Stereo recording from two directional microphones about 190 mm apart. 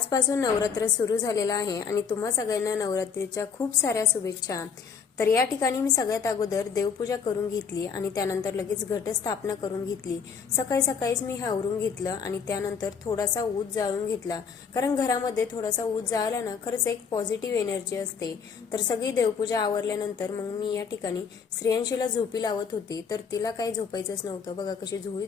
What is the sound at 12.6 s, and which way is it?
A woman's voice, 20° left (ahead or behind).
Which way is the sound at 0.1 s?
20° left (ahead or behind).